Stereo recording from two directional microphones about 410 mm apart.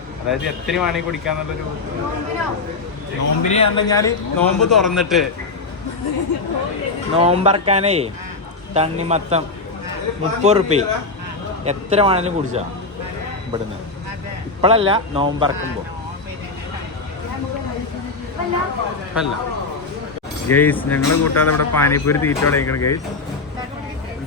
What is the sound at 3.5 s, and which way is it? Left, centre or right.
A man's voice, centre.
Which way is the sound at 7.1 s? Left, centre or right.
Centre.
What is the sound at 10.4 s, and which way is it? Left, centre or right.
Speech, centre.